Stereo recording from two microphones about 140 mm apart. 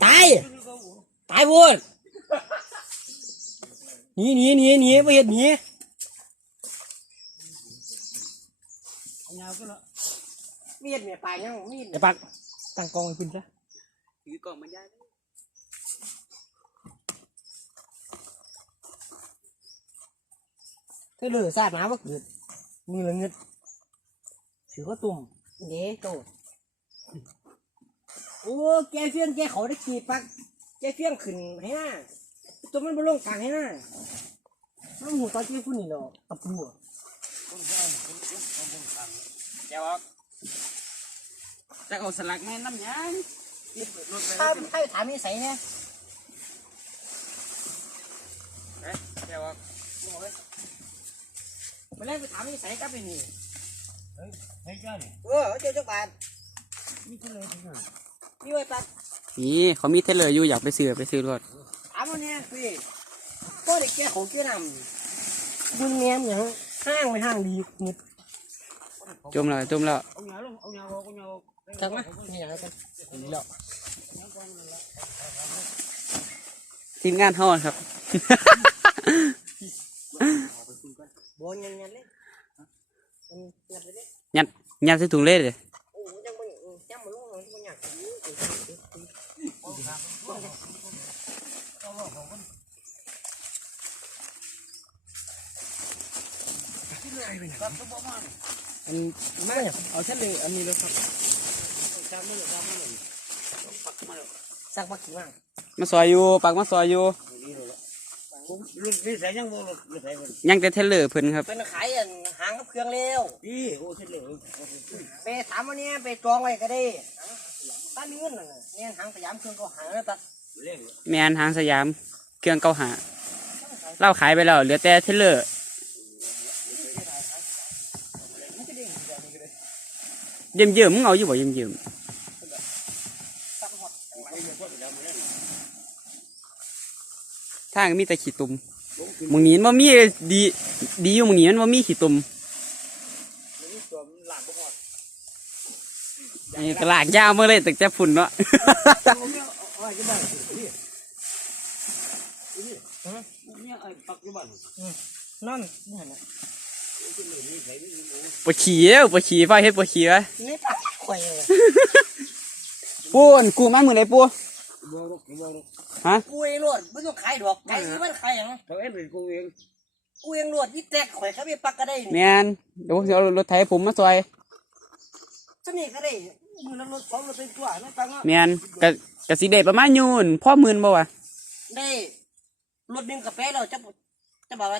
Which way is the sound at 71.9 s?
90° left.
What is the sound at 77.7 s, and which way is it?
Speech, 5° left (ahead or behind).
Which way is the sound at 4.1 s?
45° right (ahead or behind).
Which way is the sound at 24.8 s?
10° left (ahead or behind).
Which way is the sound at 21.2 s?
40° left (ahead or behind).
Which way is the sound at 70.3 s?
10° left (ahead or behind).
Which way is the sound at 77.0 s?
20° right (ahead or behind).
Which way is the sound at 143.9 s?
5° right (ahead or behind).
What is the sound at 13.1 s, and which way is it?
Speech, 60° right (ahead or behind).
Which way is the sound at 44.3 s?
20° left (ahead or behind).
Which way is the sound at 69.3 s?
5° left (ahead or behind).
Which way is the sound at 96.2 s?
35° left (ahead or behind).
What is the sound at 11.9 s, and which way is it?
Speech, 45° right (ahead or behind).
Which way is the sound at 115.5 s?
5° right (ahead or behind).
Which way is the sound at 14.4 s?
5° left (ahead or behind).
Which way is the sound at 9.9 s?
40° right (ahead or behind).